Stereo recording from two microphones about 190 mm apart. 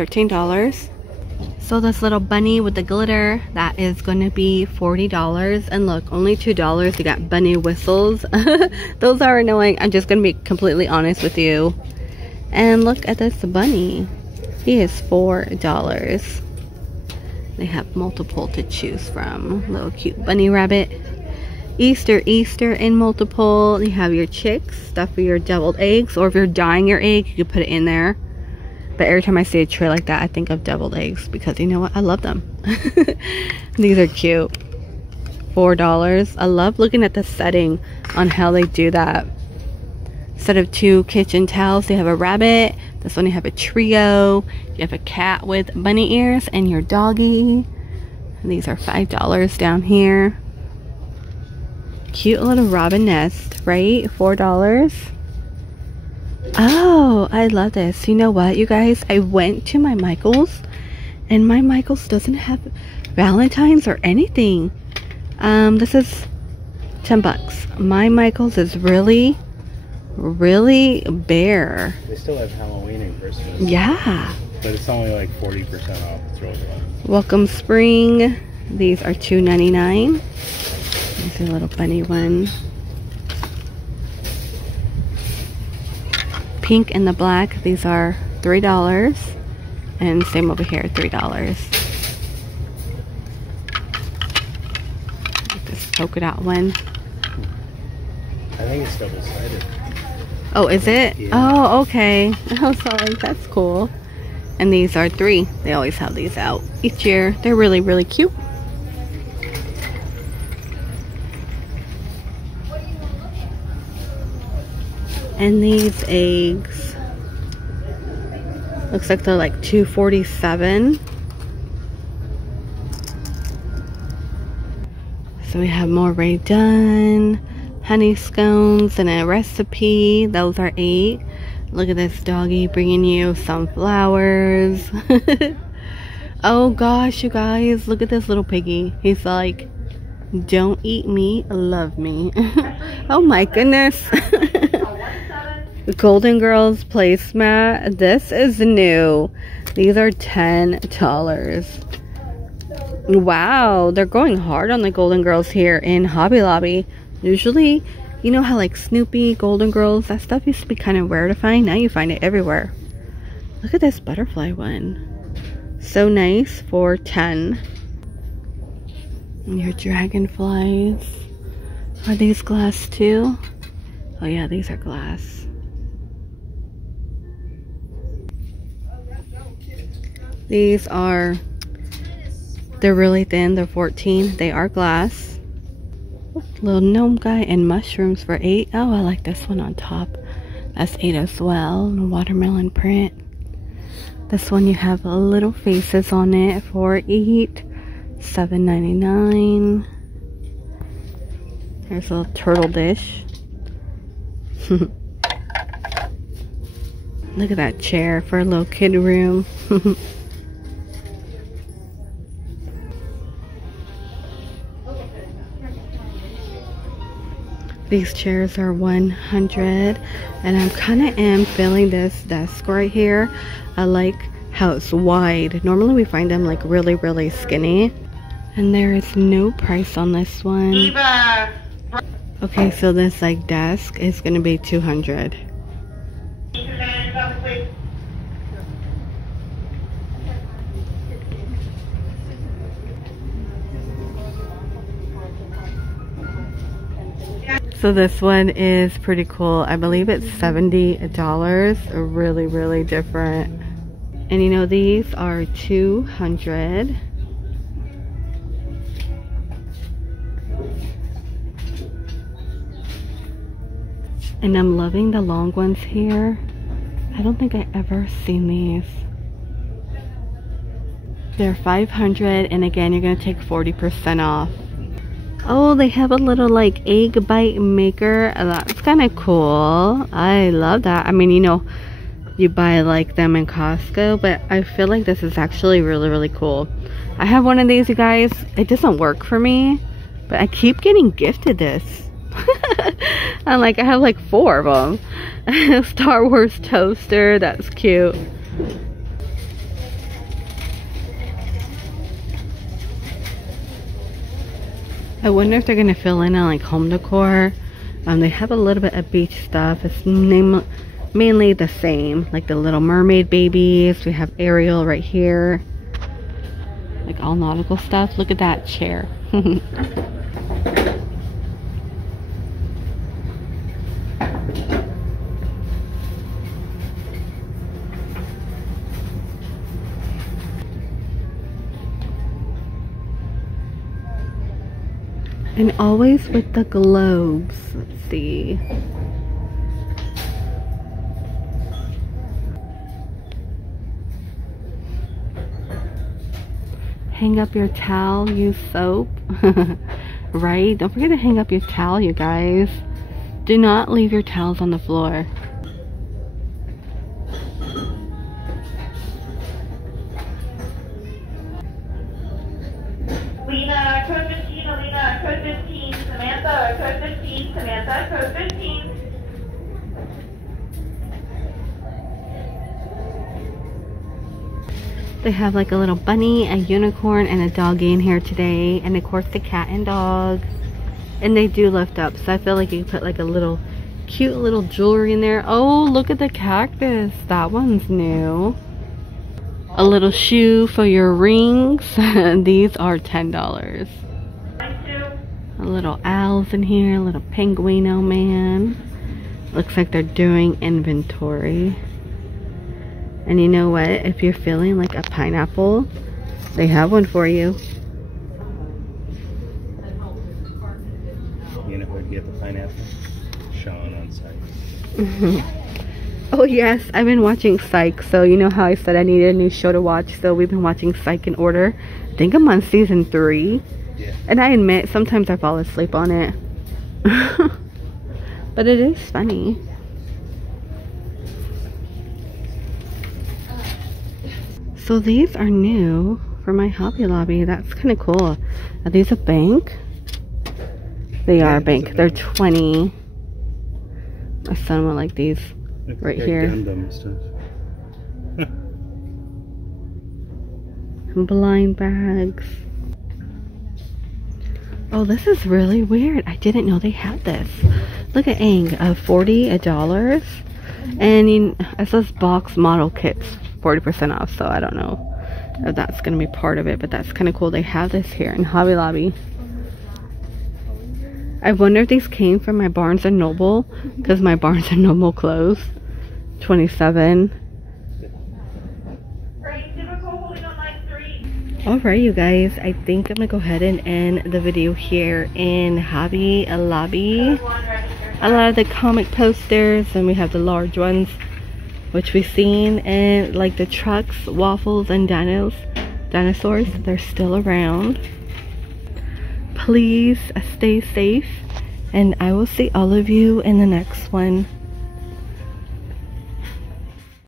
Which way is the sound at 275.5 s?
Centre (ahead or behind).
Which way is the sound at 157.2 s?
10° left (ahead or behind).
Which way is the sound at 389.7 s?
5° right (ahead or behind).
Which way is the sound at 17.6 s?
5° right (ahead or behind).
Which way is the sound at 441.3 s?
15° right (ahead or behind).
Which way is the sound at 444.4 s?
10° right (ahead or behind).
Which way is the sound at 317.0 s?
25° left (ahead or behind).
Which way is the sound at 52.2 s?
5° left (ahead or behind).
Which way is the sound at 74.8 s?
50° left (ahead or behind).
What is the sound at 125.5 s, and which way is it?
Speech, 5° left (ahead or behind).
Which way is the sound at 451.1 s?
5° right (ahead or behind).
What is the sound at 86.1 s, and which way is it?
Speech, 10° right (ahead or behind).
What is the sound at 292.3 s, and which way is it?
Speech, 5° left (ahead or behind).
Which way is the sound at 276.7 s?
5° right (ahead or behind).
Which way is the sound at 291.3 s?
20° left (ahead or behind).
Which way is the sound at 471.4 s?
Centre (ahead or behind).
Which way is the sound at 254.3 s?
Centre (ahead or behind).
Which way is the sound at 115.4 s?
10° left (ahead or behind).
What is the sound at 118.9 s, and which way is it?
Speech, centre (ahead or behind).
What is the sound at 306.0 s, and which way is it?
Speech, 5° right (ahead or behind).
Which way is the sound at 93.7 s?
10° right (ahead or behind).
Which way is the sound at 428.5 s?
25° right (ahead or behind).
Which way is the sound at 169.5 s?
5° right (ahead or behind).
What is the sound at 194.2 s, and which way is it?
Speech, 10° right (ahead or behind).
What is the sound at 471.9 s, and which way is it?
Speech, 10° left (ahead or behind).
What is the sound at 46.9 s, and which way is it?
Speech, 20° right (ahead or behind).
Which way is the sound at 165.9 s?
Centre (ahead or behind).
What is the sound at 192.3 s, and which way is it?
Speech, 15° left (ahead or behind).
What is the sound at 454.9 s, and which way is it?
Speech, 5° right (ahead or behind).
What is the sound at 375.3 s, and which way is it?
Speech, centre (ahead or behind).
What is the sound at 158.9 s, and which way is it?
Speech, 15° right (ahead or behind).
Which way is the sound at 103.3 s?
25° right (ahead or behind).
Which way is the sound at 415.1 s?
Centre (ahead or behind).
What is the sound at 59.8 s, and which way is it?
Speech, 10° right (ahead or behind).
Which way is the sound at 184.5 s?
Centre (ahead or behind).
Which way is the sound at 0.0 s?
Centre (ahead or behind).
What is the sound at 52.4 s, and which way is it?
Speech, 20° left (ahead or behind).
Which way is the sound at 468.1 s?
15° right (ahead or behind).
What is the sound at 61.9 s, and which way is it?
Speech, 25° left (ahead or behind).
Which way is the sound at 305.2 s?
25° left (ahead or behind).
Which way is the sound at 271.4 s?
10° left (ahead or behind).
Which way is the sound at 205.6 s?
15° right (ahead or behind).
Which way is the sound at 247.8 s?
10° right (ahead or behind).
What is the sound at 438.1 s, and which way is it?
Speech, 5° right (ahead or behind).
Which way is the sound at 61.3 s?
Centre (ahead or behind).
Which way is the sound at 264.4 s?
10° left (ahead or behind).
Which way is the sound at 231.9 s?
5° left (ahead or behind).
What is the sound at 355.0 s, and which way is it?
Speech, 15° left (ahead or behind).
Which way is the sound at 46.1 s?
5° right (ahead or behind).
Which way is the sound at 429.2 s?
10° right (ahead or behind).